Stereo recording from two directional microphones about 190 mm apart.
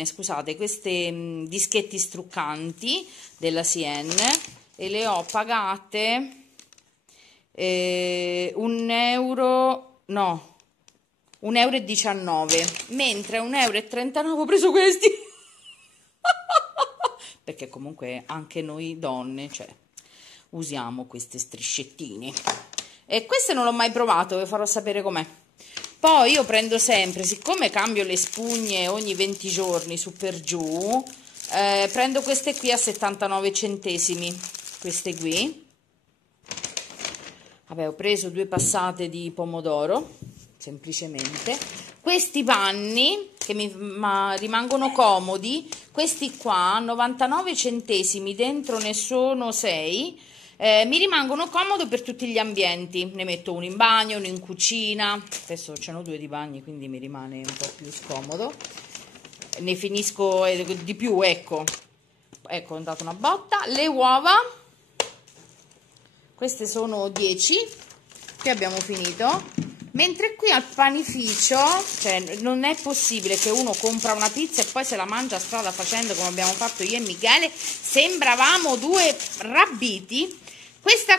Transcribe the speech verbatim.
scusate, queste mh, dischetti struccanti della Sienne e le ho pagate eh, un euro, no, un euro e diciannove, mentre a un euro e trentanove ho preso questi perché comunque anche noi donne, cioè, usiamo queste striscettine, e queste non l'ho mai provato, vi farò sapere com'è. Poi io prendo sempre, siccome cambio le spugne ogni venti giorni su per giù, eh, prendo queste qui a settantanove centesimi, queste qui. Vabbè, ho preso due passate di pomodoro, semplicemente. Questi panni che mi ma, rimangono comodi, questi qua, novantanove centesimi, dentro ne sono sei, eh, mi rimangono comodo per tutti gli ambienti. Ne metto uno in bagno, uno in cucina, adesso ce n'ho due di bagni, quindi mi rimane un po' più scomodo. Ne finisco eh, di più, ecco. Ecco, ho dato una botta. Le uova, queste sono dieci, qui abbiamo finito. Mentre qui al panificio, cioè, non è possibile che uno compra una pizza e poi se la mangia a strada facendo come abbiamo fatto io e Michele, sembravamo due rabbiti. Questa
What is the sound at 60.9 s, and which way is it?
Speech, 5° left (ahead or behind).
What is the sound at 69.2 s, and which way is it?
A woman's voice, 15° left (ahead or behind).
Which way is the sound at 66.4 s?
10° left (ahead or behind).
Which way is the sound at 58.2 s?
20° left (ahead or behind).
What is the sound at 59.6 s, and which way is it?
A woman's voice, 5° left (ahead or behind).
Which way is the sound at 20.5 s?
Centre (ahead or behind).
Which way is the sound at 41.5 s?
15° left (ahead or behind).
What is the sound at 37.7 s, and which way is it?
A woman's voice, centre (ahead or behind).